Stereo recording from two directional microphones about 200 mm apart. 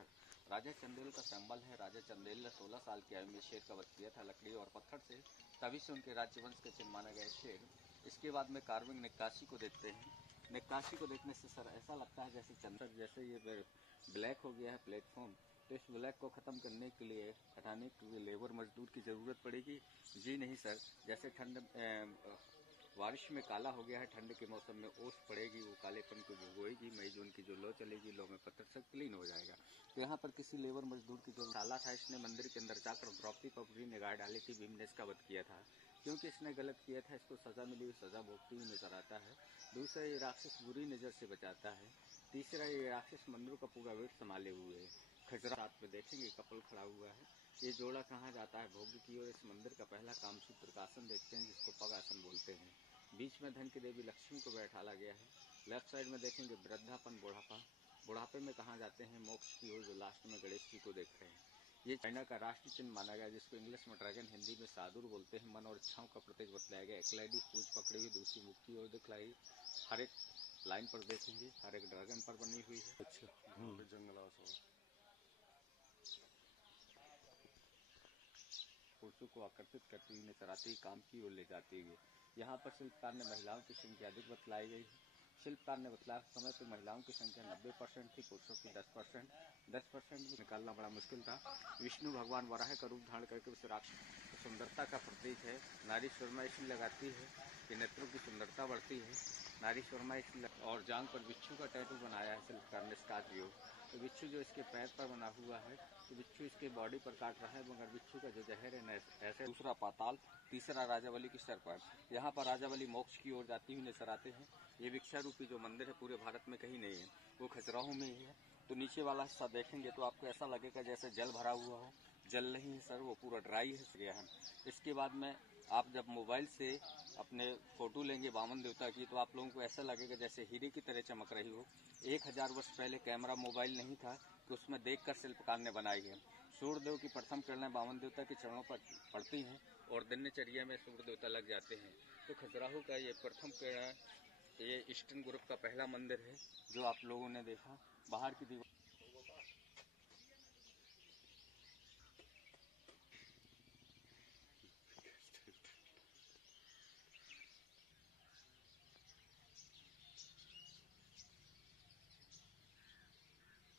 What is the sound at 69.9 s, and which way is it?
Speech, 25° right (ahead or behind).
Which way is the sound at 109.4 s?
10° right (ahead or behind).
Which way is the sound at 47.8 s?
35° right (ahead or behind).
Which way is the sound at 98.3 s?
30° right (ahead or behind).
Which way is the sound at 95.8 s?
30° right (ahead or behind).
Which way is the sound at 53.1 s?
30° right (ahead or behind).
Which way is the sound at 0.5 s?
20° right (ahead or behind).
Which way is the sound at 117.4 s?
5° right (ahead or behind).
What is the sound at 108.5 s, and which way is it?
Speech, 35° right (ahead or behind).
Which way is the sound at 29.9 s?
25° right (ahead or behind).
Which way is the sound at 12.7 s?
30° right (ahead or behind).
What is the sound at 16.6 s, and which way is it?
Speech, 35° right (ahead or behind).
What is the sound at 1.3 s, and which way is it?
Speech, 15° right (ahead or behind).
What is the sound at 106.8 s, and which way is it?
Speech, 25° right (ahead or behind).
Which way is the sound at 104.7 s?
30° right (ahead or behind).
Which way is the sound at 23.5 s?
35° right (ahead or behind).